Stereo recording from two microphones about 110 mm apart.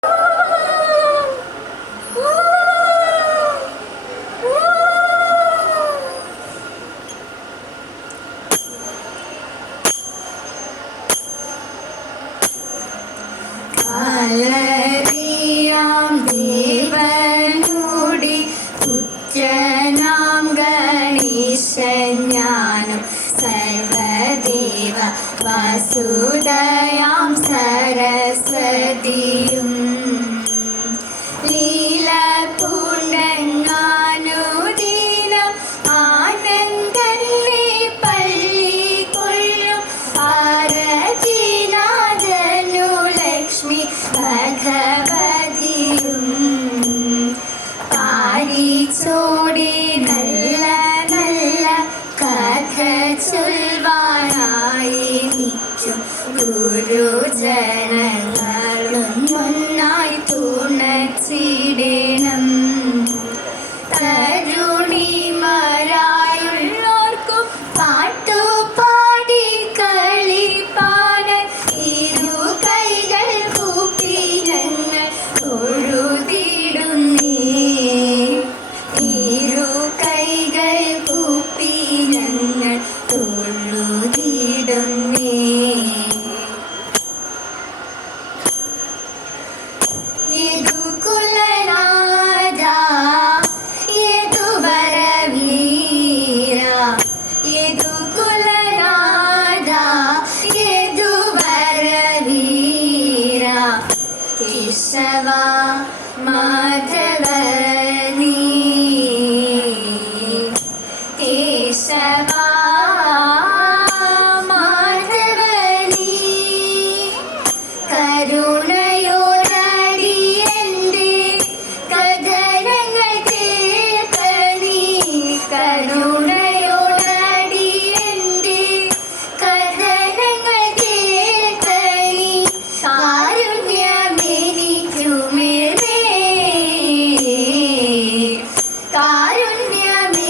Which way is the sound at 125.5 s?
20° left (ahead or behind).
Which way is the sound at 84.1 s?
20° right (ahead or behind).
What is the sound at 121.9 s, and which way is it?
Child singing, 20° left (ahead or behind).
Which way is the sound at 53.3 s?
20° left (ahead or behind).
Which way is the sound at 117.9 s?
20° left (ahead or behind).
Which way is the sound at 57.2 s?
20° left (ahead or behind).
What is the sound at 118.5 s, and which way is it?
Music, 20° left (ahead or behind).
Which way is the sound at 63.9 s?
20° left (ahead or behind).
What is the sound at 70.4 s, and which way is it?
Child singing, 20° left (ahead or behind).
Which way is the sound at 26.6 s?
20° left (ahead or behind).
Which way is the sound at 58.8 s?
20° right (ahead or behind).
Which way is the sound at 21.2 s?
20° right (ahead or behind).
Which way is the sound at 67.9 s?
20° left (ahead or behind).